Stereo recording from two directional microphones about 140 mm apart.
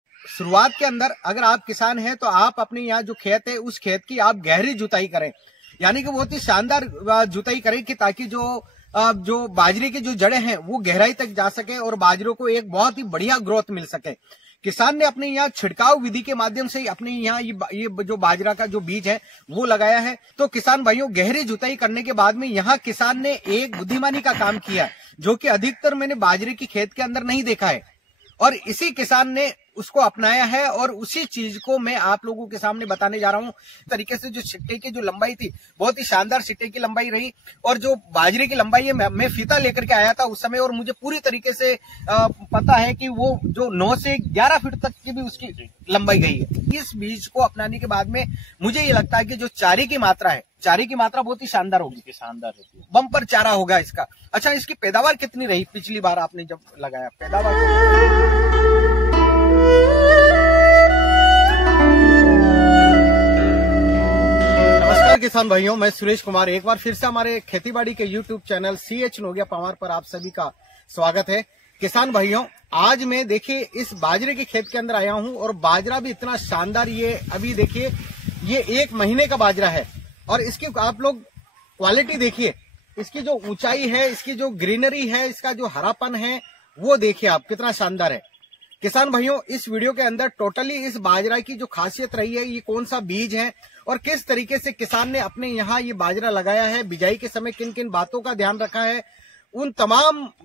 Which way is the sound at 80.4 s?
35° left (ahead or behind).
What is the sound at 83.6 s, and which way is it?
Speech, 45° left (ahead or behind).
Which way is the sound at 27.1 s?
40° left (ahead or behind).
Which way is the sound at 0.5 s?
40° left (ahead or behind).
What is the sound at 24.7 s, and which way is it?
Speech, 35° left (ahead or behind).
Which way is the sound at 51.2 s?
15° right (ahead or behind).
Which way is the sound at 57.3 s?
Centre (ahead or behind).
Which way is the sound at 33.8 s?
15° left (ahead or behind).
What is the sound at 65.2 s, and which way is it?
A man's voice, 35° left (ahead or behind).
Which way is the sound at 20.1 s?
40° left (ahead or behind).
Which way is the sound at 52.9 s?
15° left (ahead or behind).